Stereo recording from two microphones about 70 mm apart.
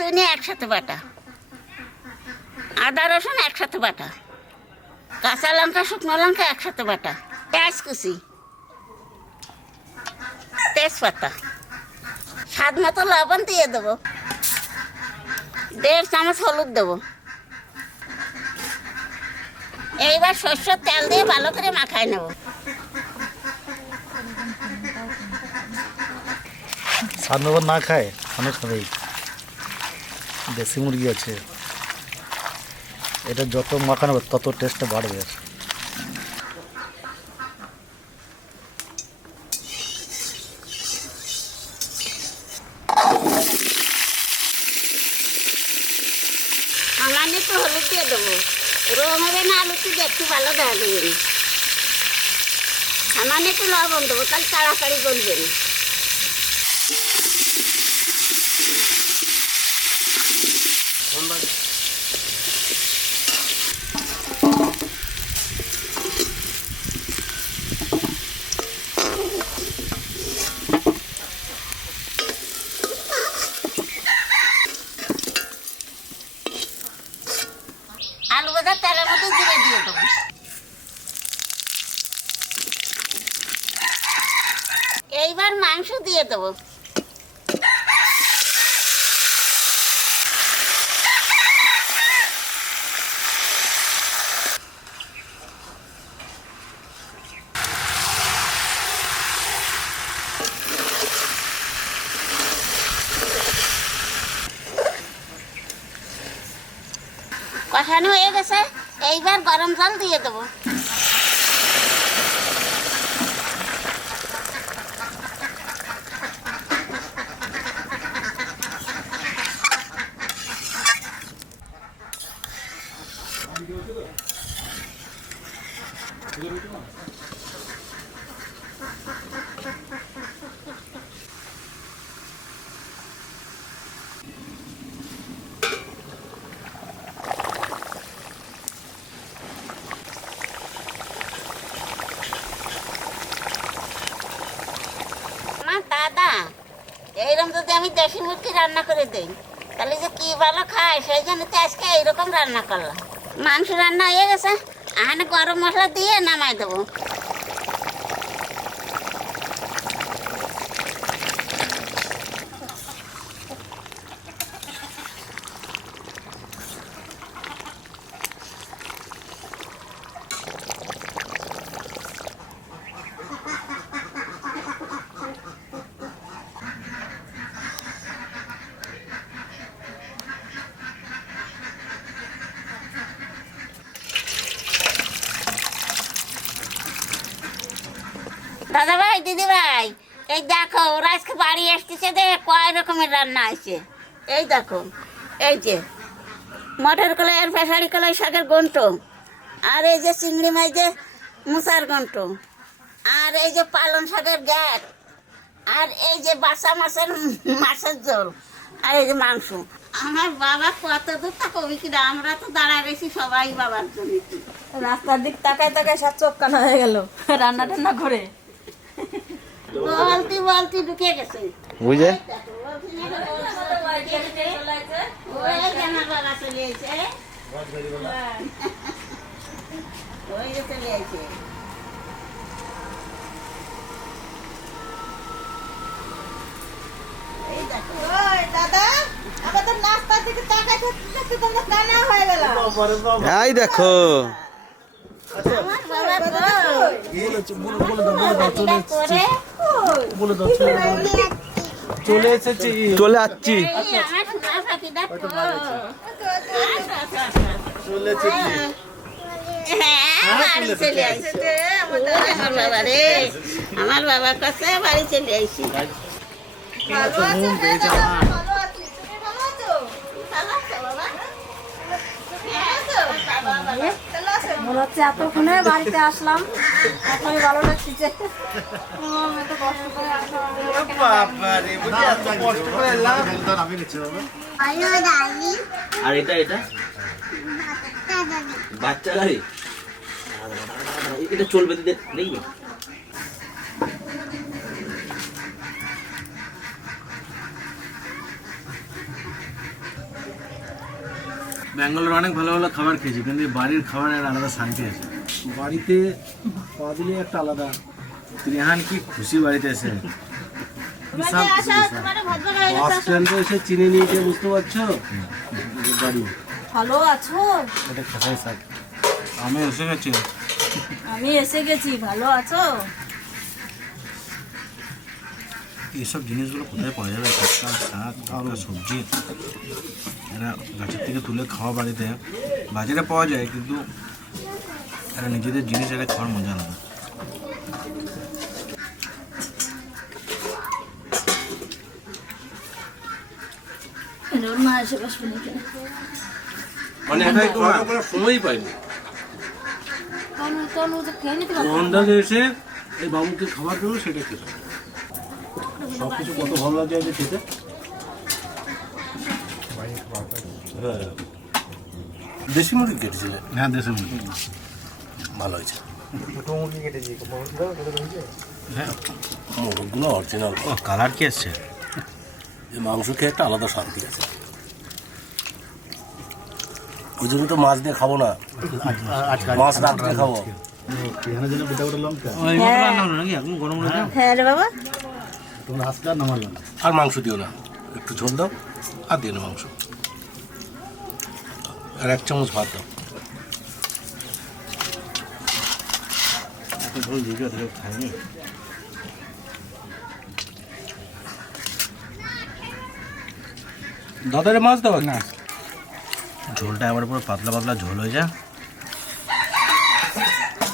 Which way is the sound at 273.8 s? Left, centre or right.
Centre.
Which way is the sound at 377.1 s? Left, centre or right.
Right.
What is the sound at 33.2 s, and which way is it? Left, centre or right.
Speech, centre.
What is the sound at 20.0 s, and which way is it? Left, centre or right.
A woman's voice, centre.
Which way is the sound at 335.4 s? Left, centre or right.
Centre.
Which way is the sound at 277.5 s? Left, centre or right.
Centre.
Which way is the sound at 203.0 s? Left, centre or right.
Right.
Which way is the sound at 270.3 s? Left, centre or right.
Centre.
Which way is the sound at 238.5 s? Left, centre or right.
Right.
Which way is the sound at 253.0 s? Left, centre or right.
Centre.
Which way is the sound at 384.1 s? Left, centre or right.
Left.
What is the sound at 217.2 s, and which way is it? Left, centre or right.
A woman's voice, left.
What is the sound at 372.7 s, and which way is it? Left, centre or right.
Speech, right.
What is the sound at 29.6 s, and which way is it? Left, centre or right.
Pour, centre.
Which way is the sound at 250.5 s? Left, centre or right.
Right.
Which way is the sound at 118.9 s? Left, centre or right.
Centre.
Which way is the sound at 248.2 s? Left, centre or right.
Right.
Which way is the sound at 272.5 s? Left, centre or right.
Centre.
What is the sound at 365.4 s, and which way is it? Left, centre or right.
Speech, right.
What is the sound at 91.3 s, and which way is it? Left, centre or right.
Chicken, centre.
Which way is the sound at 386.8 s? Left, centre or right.
Centre.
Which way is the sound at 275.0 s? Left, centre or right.
Right.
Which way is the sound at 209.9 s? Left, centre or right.
Centre.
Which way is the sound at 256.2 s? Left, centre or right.
Centre.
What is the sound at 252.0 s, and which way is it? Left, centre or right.
Speech, right.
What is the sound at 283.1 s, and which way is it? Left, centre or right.
A child's voice, centre.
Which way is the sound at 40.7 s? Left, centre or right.
Centre.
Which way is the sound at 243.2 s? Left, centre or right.
Centre.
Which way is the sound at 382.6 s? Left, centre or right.
Left.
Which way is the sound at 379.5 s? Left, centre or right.
Right.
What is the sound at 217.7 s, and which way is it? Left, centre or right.
A woman's voice, centre.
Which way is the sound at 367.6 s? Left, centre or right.
Right.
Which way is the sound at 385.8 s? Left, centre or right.
Left.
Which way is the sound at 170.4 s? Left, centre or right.
Centre.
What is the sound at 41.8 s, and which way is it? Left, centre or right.
Cutlery, centre.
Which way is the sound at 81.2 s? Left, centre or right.
Centre.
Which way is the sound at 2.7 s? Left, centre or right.
Centre.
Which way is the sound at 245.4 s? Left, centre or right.
Right.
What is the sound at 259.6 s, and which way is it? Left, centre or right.
A woman's voice, centre.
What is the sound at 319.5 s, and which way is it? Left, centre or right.
Speech, centre.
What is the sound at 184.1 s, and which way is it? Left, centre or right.
Water, centre.